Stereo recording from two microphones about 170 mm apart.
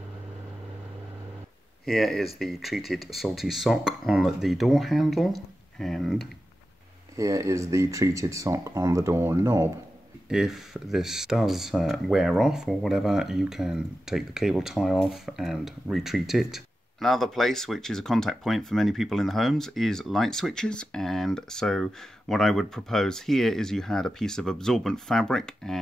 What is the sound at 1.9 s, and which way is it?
Speech, centre (ahead or behind).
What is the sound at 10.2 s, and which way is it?
Speech, 5° right (ahead or behind).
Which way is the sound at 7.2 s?
20° right (ahead or behind).